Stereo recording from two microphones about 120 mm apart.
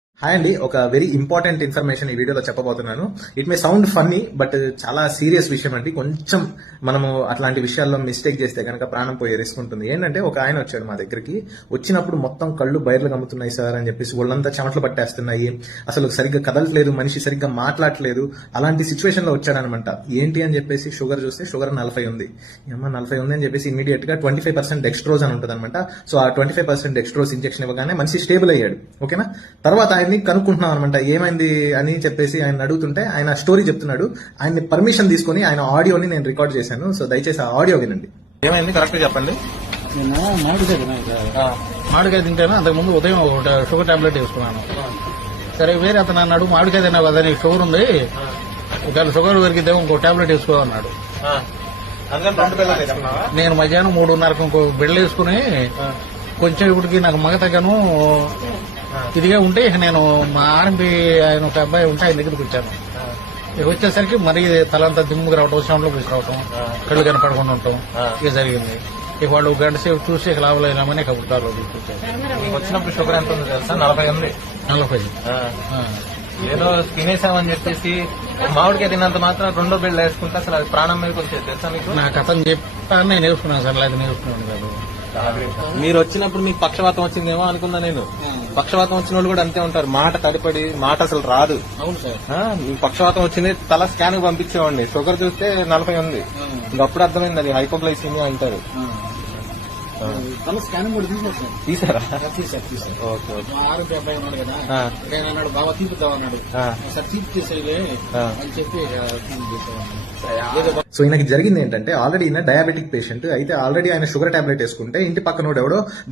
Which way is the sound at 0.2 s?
30° left (ahead or behind).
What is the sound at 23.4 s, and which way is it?
Speech, 25° left (ahead or behind).